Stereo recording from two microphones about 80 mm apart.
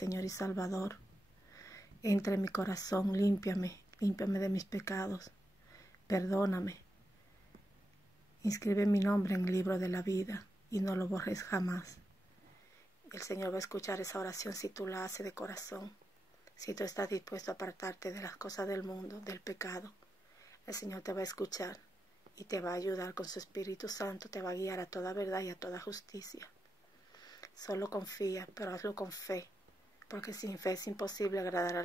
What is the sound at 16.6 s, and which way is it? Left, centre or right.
Speech, left.